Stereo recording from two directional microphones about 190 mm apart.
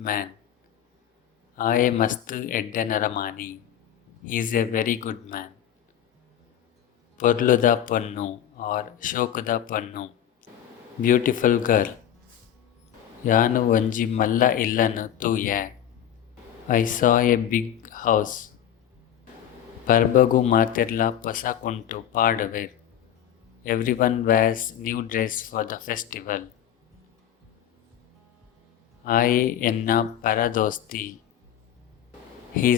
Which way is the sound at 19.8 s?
45° left (ahead or behind).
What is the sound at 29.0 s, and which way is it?
Speech, 50° left (ahead or behind).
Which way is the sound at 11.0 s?
45° left (ahead or behind).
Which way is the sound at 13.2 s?
45° left (ahead or behind).